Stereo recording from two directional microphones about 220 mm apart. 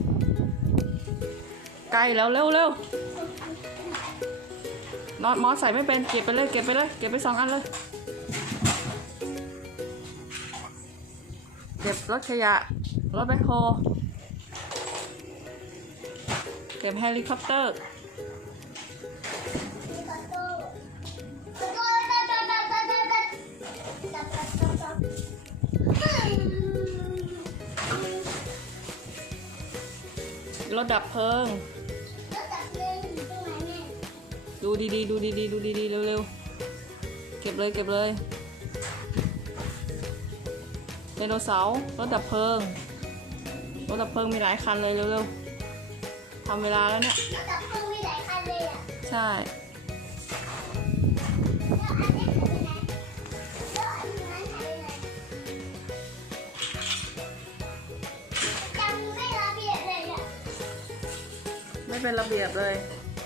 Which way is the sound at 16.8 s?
25° right (ahead or behind).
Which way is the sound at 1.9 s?
20° right (ahead or behind).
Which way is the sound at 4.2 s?
Centre (ahead or behind).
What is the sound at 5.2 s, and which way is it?
A woman's voice, 25° right (ahead or behind).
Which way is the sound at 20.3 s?
Centre (ahead or behind).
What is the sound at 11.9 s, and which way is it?
A woman's voice, 15° right (ahead or behind).